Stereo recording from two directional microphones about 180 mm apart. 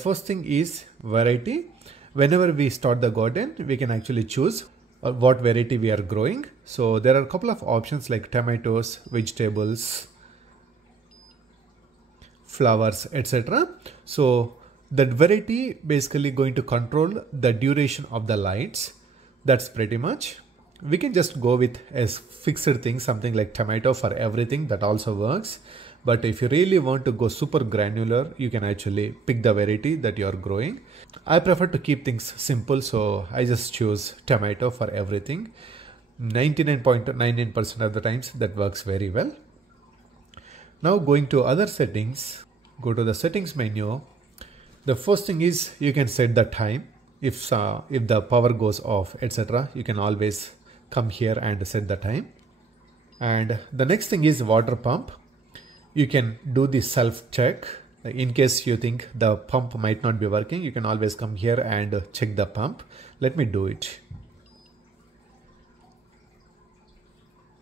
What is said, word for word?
First thing is variety. Whenever we start the garden, we can actually choose what variety we are growing. So there are a couple of options like tomatoes, vegetables, flowers, et cetera. So that variety basically going to control the duration of the lights. That's pretty much. We can just go with a fixed thing, something like tomato for everything. That also works. But if you really want to go super granular, you can actually pick the variety that you are growing. I prefer to keep things simple, so I just choose tomato for everything. ninety-nine point nine nine percent of the times that works very well. Now going to other settings, go to the settings menu. The first thing is you can set the time. If, uh, if the power goes off, et cetera, you can always come here and set the time. And the next thing is water pump. You can do the self check. In case you think the pump might not be working, you can always come here and check the pump. Let me do it.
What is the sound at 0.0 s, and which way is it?
Speech, 35° right (ahead or behind).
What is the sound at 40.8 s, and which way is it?
Speech, 40° right (ahead or behind).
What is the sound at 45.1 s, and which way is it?
Speech, 35° right (ahead or behind).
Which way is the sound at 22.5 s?
30° right (ahead or behind).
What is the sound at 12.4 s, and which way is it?
Speech, 35° right (ahead or behind).